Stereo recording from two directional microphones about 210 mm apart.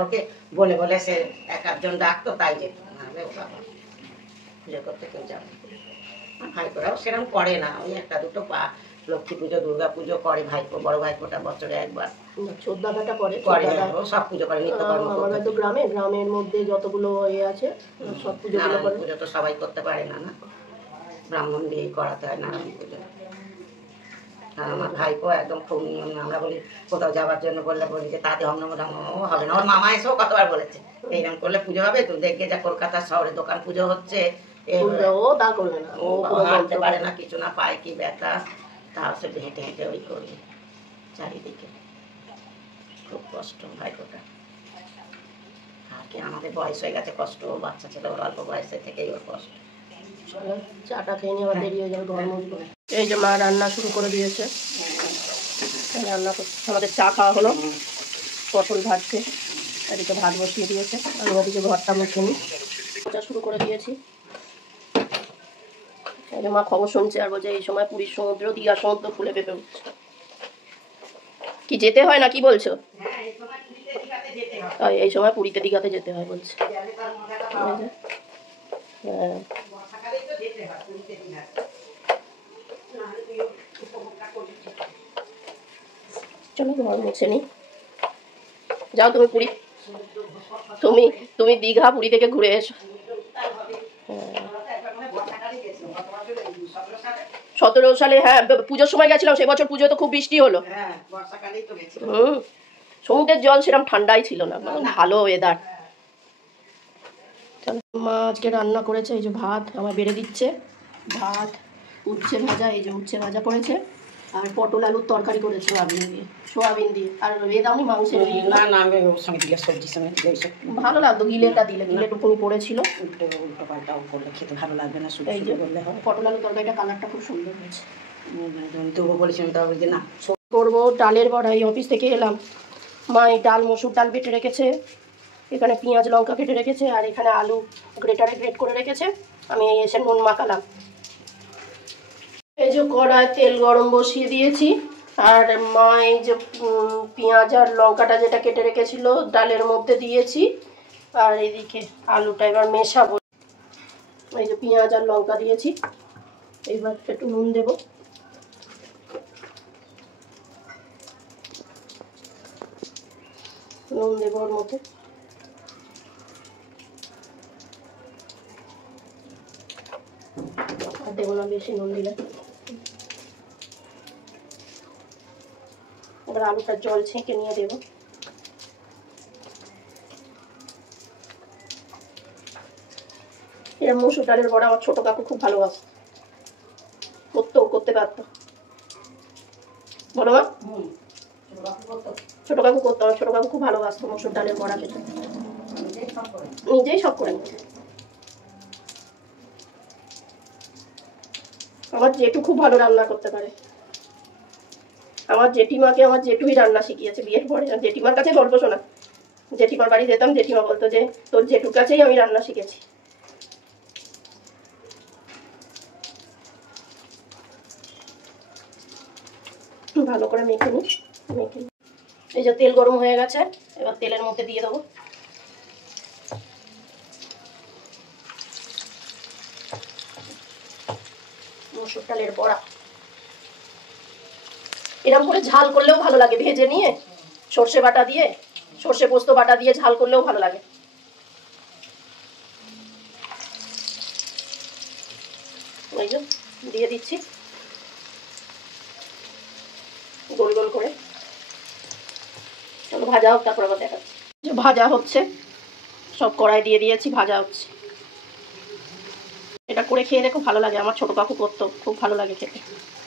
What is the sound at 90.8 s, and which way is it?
A woman's voice, 5° left (ahead or behind).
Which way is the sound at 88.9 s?
20° left (ahead or behind).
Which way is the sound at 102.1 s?
5° left (ahead or behind).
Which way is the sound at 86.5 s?
25° left (ahead or behind).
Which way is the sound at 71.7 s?
Centre (ahead or behind).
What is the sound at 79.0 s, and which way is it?
Stir, 30° left (ahead or behind).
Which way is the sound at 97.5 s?
10° left (ahead or behind).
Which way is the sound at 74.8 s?
10° left (ahead or behind).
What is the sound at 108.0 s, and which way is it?
Speech, centre (ahead or behind).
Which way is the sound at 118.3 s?
45° right (ahead or behind).